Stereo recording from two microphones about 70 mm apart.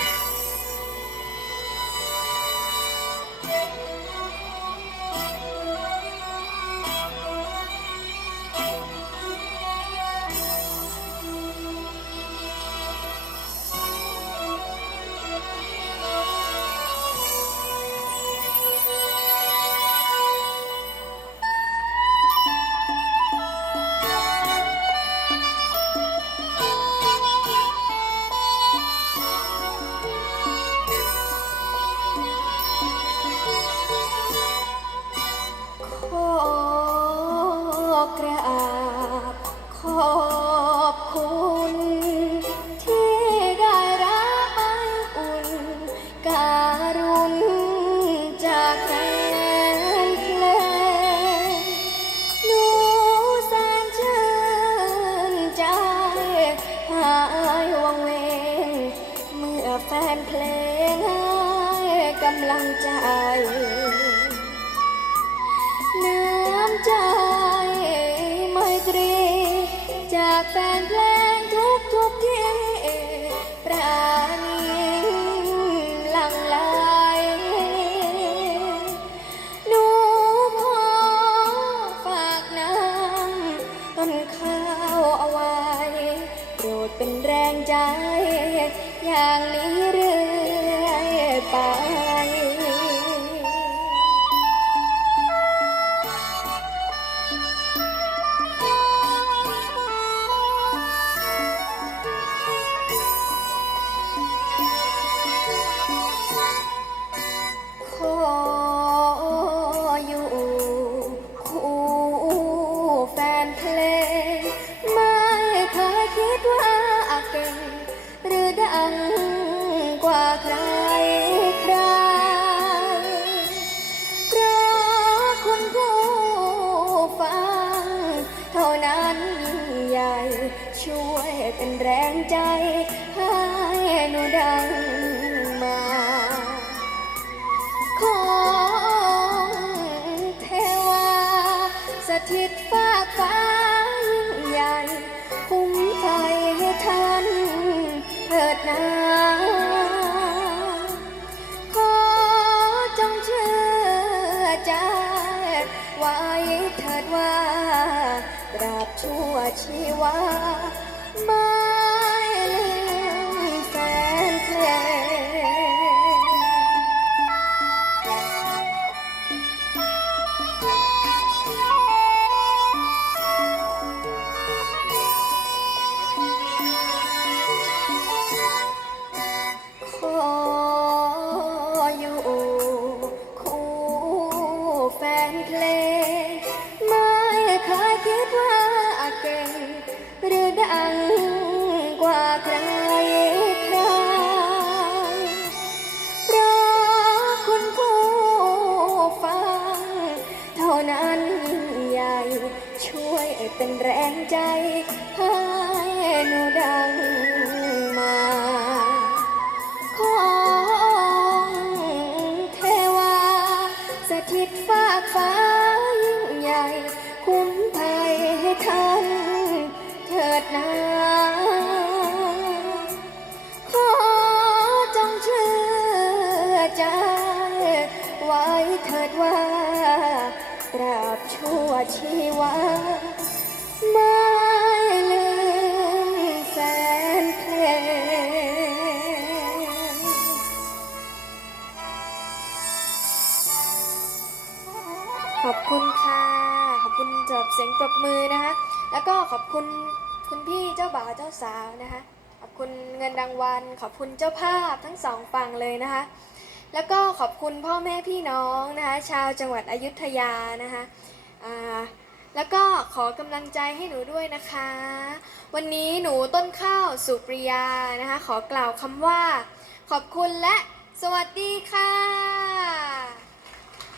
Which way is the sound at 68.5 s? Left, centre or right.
Left.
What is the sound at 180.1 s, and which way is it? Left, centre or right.
Singing, left.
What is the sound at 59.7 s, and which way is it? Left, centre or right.
Music, left.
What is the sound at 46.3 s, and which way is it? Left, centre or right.
Music, left.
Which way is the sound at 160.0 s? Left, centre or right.
Left.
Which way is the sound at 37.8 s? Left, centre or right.
Left.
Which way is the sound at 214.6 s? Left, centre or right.
Left.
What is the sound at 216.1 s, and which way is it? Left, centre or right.
Music, left.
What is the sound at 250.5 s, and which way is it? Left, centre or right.
Speech, left.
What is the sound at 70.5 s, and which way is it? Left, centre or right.
Music, left.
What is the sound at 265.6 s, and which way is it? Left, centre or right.
A woman's voice, left.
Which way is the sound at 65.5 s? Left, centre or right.
Left.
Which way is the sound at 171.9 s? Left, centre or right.
Left.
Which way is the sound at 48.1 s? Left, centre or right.
Left.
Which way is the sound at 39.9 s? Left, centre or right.
Left.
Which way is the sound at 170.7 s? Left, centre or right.
Left.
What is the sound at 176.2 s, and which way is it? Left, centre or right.
Music, left.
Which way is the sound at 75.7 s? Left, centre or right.
Left.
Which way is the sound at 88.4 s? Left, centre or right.
Left.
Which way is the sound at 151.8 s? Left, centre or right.
Left.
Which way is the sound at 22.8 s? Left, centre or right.
Left.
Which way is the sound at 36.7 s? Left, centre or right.
Left.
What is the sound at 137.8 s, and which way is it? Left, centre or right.
Music, left.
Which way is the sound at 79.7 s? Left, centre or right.
Left.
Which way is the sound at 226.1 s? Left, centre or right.
Left.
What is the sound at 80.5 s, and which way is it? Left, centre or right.
Music, left.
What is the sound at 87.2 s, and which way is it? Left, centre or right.
Music, left.